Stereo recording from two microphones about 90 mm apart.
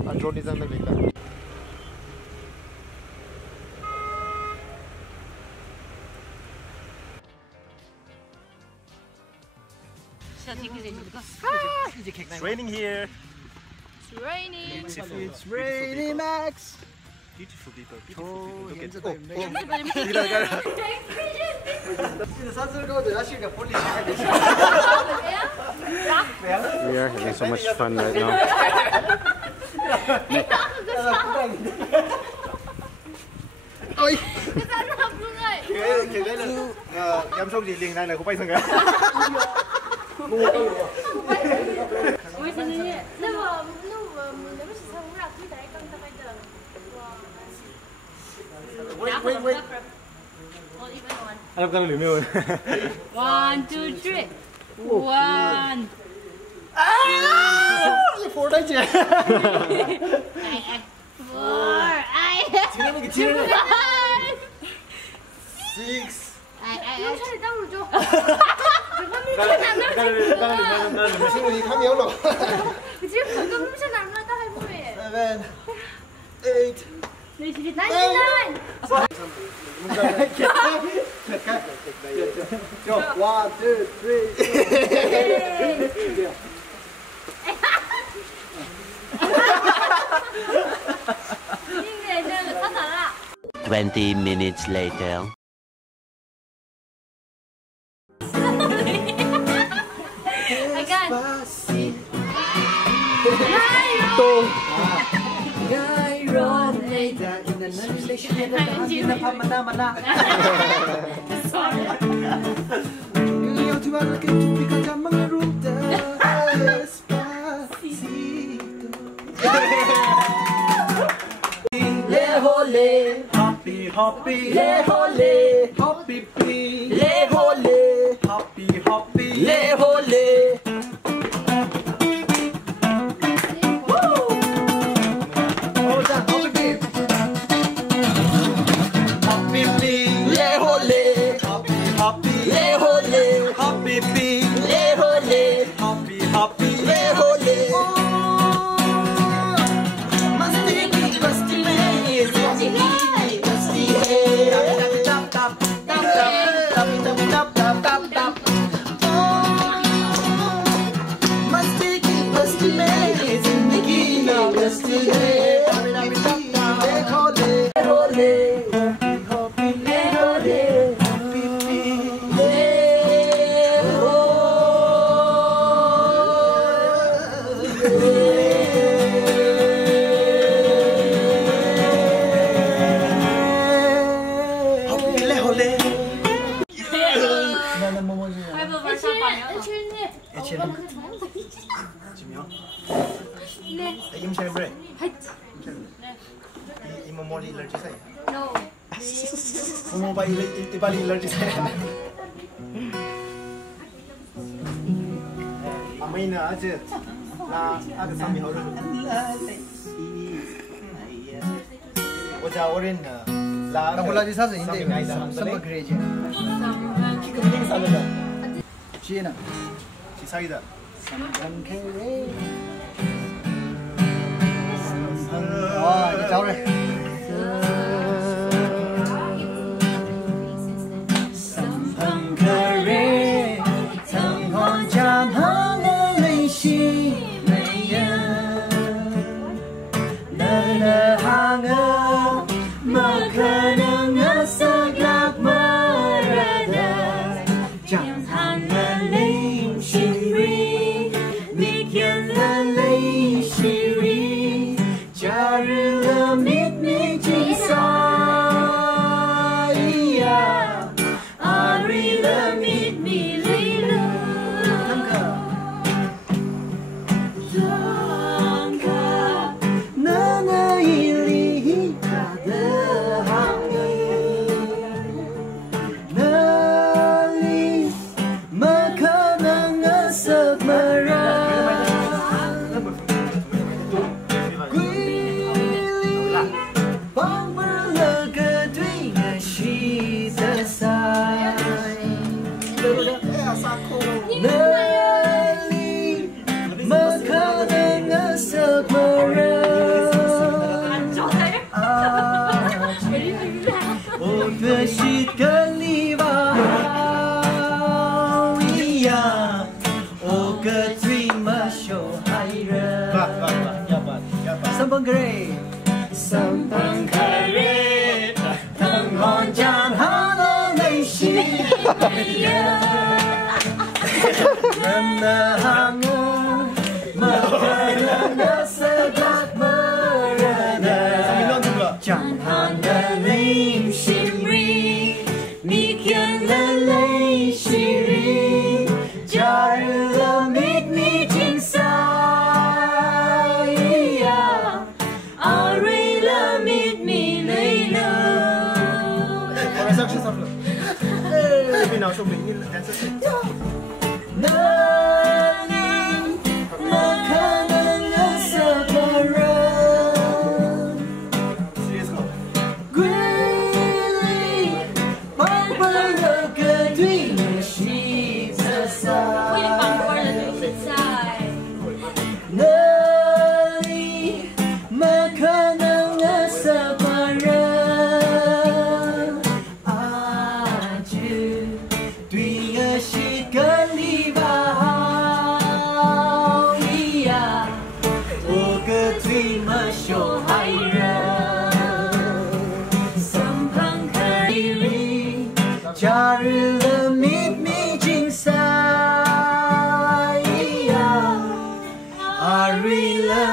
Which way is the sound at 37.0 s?
Centre (ahead or behind).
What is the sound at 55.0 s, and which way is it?
Speech, 65° right (ahead or behind).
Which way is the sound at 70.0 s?
50° left (ahead or behind).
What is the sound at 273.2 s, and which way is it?
Music, 40° right (ahead or behind).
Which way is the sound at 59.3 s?
45° left (ahead or behind).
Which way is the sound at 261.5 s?
5° left (ahead or behind).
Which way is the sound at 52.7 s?
Centre (ahead or behind).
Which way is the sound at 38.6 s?
35° left (ahead or behind).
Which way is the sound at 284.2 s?
Centre (ahead or behind).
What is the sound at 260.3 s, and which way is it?
Music, 15° left (ahead or behind).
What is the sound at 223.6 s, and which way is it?
Music, 10° right (ahead or behind).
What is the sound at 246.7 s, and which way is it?
A capella, 10° right (ahead or behind).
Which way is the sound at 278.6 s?
40° right (ahead or behind).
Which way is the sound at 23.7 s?
Centre (ahead or behind).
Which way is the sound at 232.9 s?
Centre (ahead or behind).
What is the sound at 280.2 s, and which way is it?
Music, 25° right (ahead or behind).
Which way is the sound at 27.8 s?
30° left (ahead or behind).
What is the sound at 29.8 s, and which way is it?
Chuckle, 20° left (ahead or behind).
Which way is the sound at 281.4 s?
10° right (ahead or behind).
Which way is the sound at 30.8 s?
Centre (ahead or behind).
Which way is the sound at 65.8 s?
5° right (ahead or behind).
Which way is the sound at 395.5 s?
Centre (ahead or behind).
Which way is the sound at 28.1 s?
15° left (ahead or behind).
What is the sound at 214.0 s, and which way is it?
A man's voice, 5° right (ahead or behind).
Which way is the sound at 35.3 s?
5° right (ahead or behind).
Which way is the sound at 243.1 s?
10° right (ahead or behind).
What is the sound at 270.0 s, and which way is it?
Music, 35° right (ahead or behind).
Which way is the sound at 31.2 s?
15° right (ahead or behind).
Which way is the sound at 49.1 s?
20° right (ahead or behind).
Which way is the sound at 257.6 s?
10° right (ahead or behind).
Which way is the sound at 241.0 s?
10° right (ahead or behind).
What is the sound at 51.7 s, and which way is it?
Speech, 65° right (ahead or behind).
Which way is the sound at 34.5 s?
25° right (ahead or behind).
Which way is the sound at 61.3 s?
65° right (ahead or behind).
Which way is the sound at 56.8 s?
Centre (ahead or behind).